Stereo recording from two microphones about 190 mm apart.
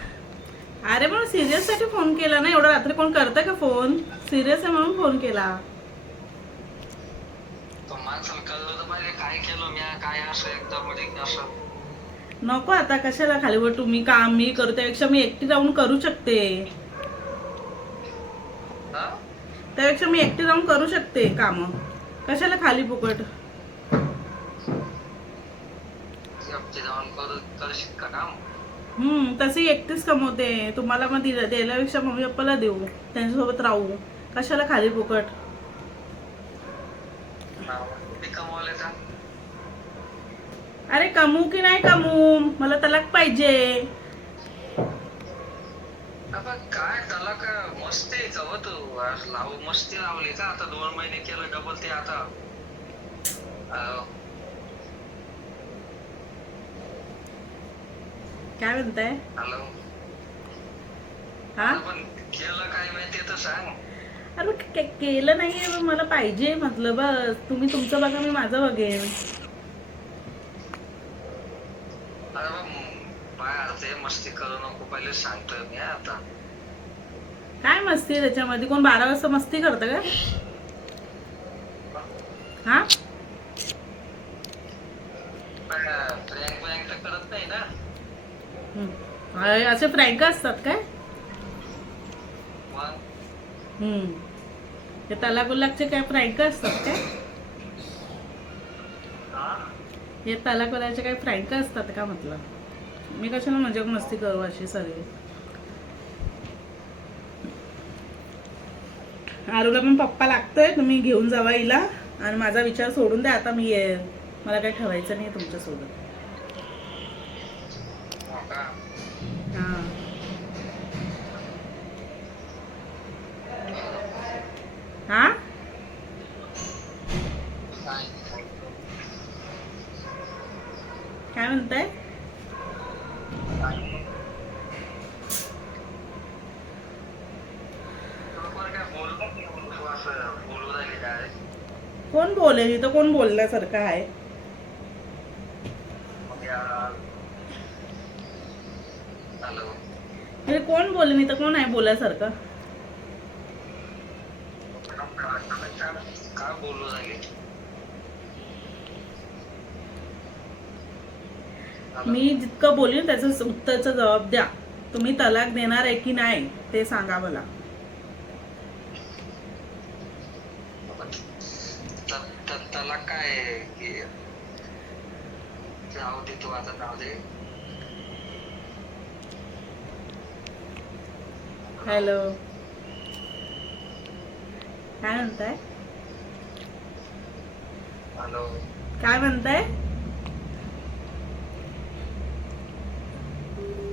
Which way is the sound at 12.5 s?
5° left (ahead or behind).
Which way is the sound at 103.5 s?
Centre (ahead or behind).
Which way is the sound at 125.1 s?
5° left (ahead or behind).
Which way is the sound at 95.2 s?
5° right (ahead or behind).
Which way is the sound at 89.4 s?
5° left (ahead or behind).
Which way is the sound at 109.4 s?
10° left (ahead or behind).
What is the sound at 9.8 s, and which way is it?
Vehicle, centre (ahead or behind).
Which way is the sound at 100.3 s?
Centre (ahead or behind).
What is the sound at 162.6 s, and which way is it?
A woman's voice, 5° left (ahead or behind).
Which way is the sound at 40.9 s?
10° left (ahead or behind).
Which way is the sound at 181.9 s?
5° left (ahead or behind).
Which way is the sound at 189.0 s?
10° left (ahead or behind).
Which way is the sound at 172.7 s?
Centre (ahead or behind).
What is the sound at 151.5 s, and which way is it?
A woman's voice, centre (ahead or behind).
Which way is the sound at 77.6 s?
10° right (ahead or behind).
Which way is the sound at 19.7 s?
5° left (ahead or behind).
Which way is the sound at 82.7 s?
Centre (ahead or behind).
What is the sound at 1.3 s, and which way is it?
A woman's voice, centre (ahead or behind).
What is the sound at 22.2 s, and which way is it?
Speech, centre (ahead or behind).